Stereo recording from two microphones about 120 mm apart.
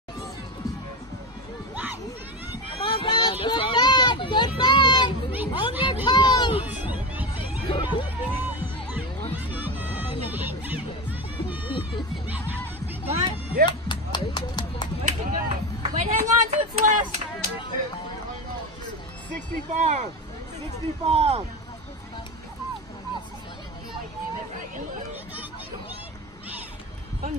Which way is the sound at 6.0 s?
40° left (ahead or behind).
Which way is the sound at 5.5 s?
45° left (ahead or behind).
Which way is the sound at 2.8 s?
45° left (ahead or behind).